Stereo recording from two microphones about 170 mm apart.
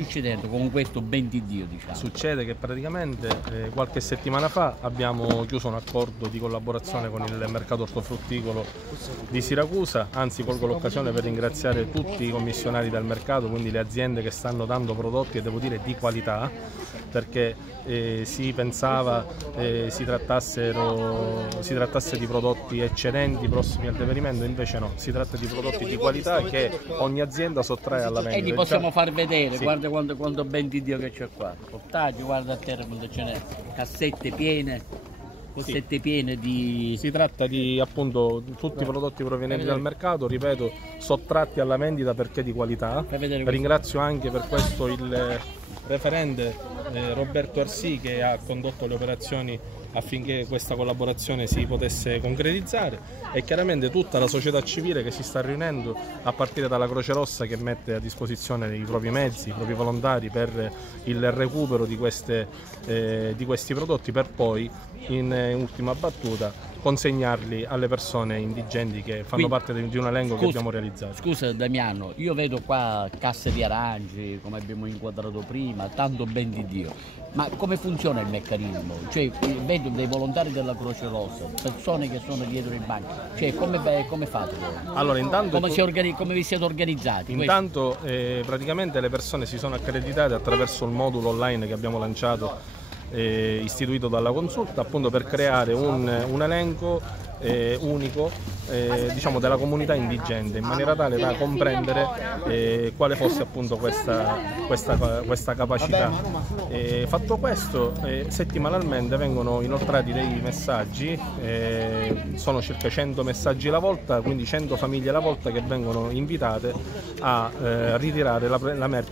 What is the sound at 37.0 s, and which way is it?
Speech, 55° left (ahead or behind).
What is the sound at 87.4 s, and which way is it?
Speech, 5° left (ahead or behind).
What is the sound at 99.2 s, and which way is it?
Speech, 10° left (ahead or behind).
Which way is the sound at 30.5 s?
5° left (ahead or behind).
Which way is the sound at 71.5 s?
50° right (ahead or behind).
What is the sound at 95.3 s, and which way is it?
Speech, 10° left (ahead or behind).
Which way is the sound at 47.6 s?
55° right (ahead or behind).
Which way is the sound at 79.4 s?
30° right (ahead or behind).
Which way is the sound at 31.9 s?
30° left (ahead or behind).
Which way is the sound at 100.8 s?
Centre (ahead or behind).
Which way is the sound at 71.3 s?
55° right (ahead or behind).